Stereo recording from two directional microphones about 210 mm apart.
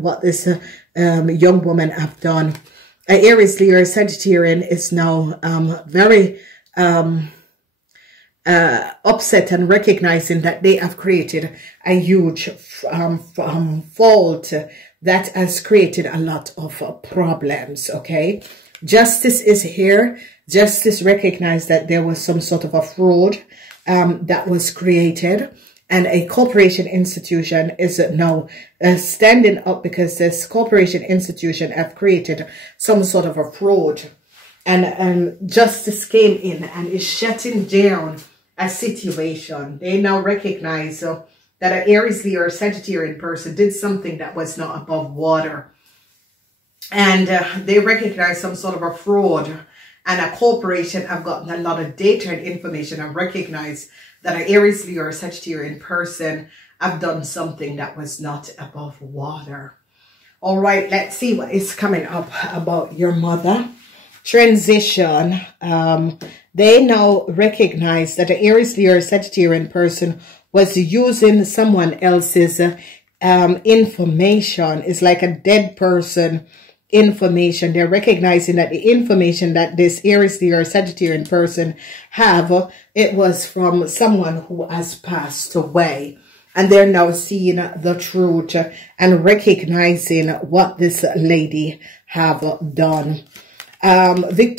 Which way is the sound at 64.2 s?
40° left (ahead or behind).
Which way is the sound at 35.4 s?
5° right (ahead or behind).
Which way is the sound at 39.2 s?
Centre (ahead or behind).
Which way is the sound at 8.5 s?
45° right (ahead or behind).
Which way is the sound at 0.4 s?
45° right (ahead or behind).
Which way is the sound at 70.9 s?
45° left (ahead or behind).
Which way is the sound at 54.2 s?
Centre (ahead or behind).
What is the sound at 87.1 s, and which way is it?
Speech, 30° right (ahead or behind).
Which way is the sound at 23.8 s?
45° right (ahead or behind).